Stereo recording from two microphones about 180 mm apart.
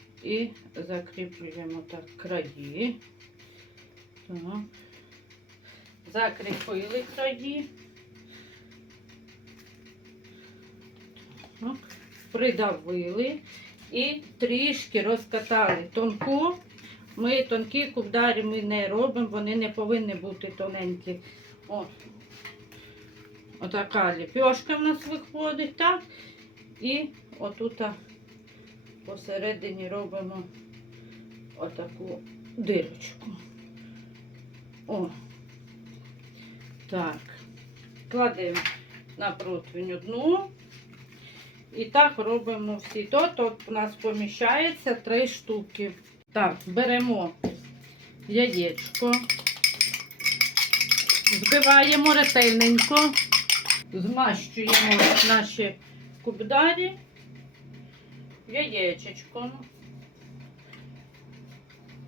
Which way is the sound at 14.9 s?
30° right (ahead or behind).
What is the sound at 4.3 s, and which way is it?
Speech, 30° right (ahead or behind).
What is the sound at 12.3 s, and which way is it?
Speech, 30° right (ahead or behind).